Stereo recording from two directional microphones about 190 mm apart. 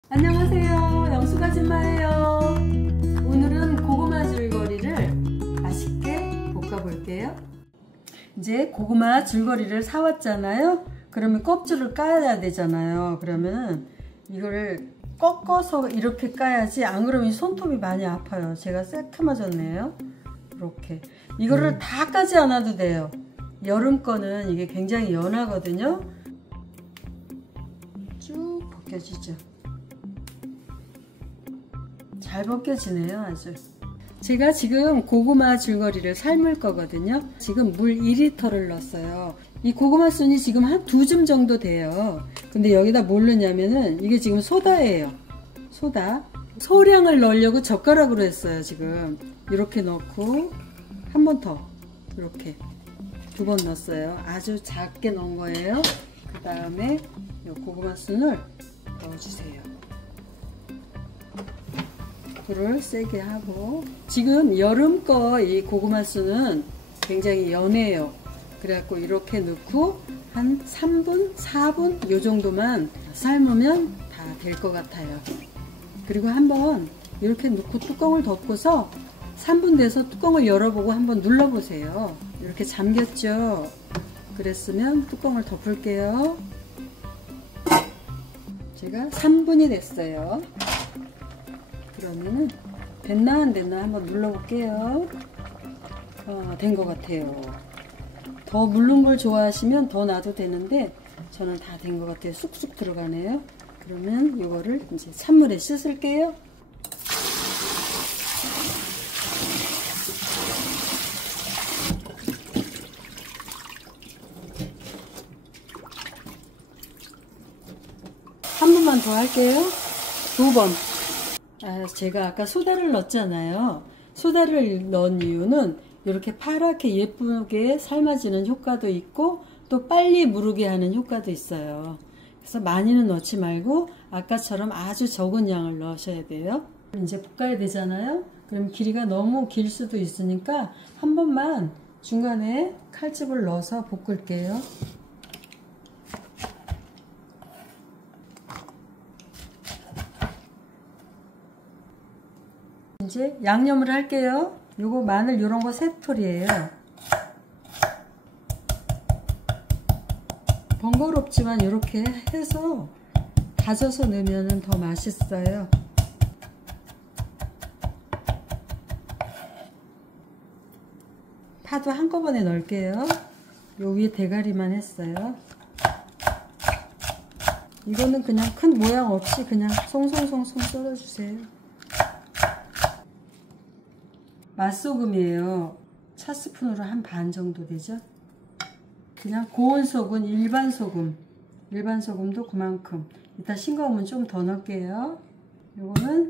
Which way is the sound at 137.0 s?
35° right (ahead or behind).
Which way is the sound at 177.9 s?
15° right (ahead or behind).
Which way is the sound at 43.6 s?
45° left (ahead or behind).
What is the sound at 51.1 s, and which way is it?
Speech, 50° left (ahead or behind).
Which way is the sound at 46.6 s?
50° left (ahead or behind).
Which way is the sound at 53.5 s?
50° left (ahead or behind).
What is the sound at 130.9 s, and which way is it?
Speech, 35° left (ahead or behind).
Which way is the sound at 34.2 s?
50° left (ahead or behind).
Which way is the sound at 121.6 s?
35° left (ahead or behind).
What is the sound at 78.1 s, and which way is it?
Speech, 50° left (ahead or behind).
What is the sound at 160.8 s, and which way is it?
Speech, centre (ahead or behind).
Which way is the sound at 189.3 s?
5° right (ahead or behind).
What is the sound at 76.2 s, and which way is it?
Speech, 50° left (ahead or behind).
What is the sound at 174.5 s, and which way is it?
Speech, 10° right (ahead or behind).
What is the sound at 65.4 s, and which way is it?
Speech, 50° left (ahead or behind).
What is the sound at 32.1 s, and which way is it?
Speech, 5° right (ahead or behind).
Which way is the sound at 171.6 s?
5° right (ahead or behind).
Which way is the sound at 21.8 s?
Centre (ahead or behind).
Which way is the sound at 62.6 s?
50° left (ahead or behind).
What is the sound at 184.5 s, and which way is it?
A woman's voice, centre (ahead or behind).